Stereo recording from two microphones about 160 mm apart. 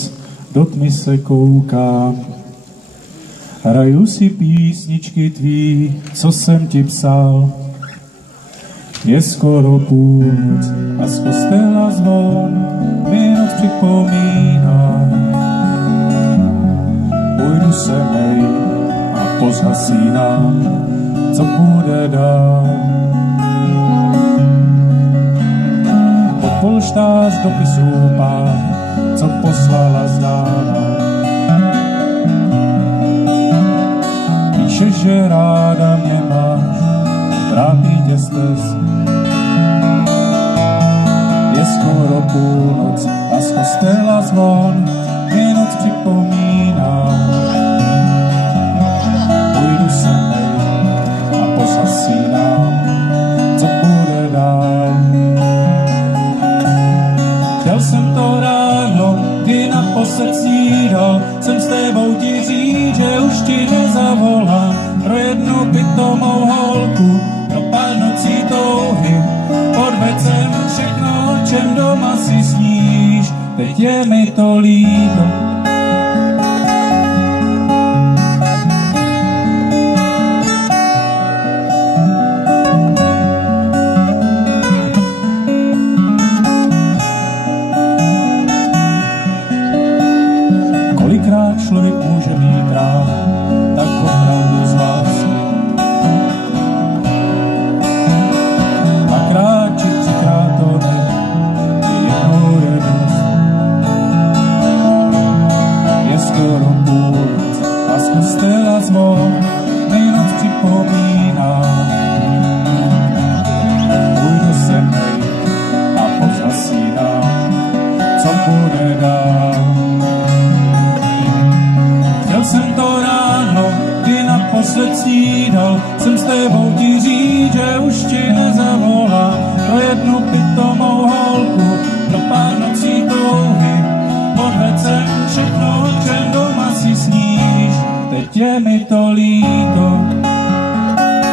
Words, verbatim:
do tmy se koukám. Hraju si písničky tvý, co jsem ti psal. Je skoro půlnoc a z kostela zvon mi noc připomíná. Půjdu se najít a pozhasínám, co bude dál. Pod polštář dopisů pár, co poslala známá. Píše, že ráda mě máš, trápí tě stres. Je skoro půlnoc a z kostela zvon mě noc připomíná. Půjdu se nejít a pozhasínám, co bude dál. Chtěl jsem to ráno, kdy naposled snídal, jsem s tebou ti říct, že už ti nezavolám. Pro jednu pitomou holku, pro pár nocí touhy, odvedl jsem všechno, o čem doma si sníš, teď je mi to líto. Kolikrát člověk může mít rád, tak opravdu z lásky. Dvakrát či třikrát to ne, jednou je dost. Je skoro půlnoc a z kostela zvon mi noc připomíná. Půjdu se nejít a pozhasínám, co bude dál. Chtěl jsem to ráno, kdy naposled snídal, jsem s tebou ti říct, že už ti nezavolám. Pro jednu pitomou holku, pro pár nocí touhy, odvedl jsem všechno, o čem doma si sníš, teď je mi to líto.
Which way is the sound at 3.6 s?
35° right (ahead or behind).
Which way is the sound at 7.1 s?
30° right (ahead or behind).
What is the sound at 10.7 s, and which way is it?
Music, 40° right (ahead or behind).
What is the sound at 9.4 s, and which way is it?
Speech, 40° right (ahead or behind).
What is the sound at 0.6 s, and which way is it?
Speech, 40° right (ahead or behind).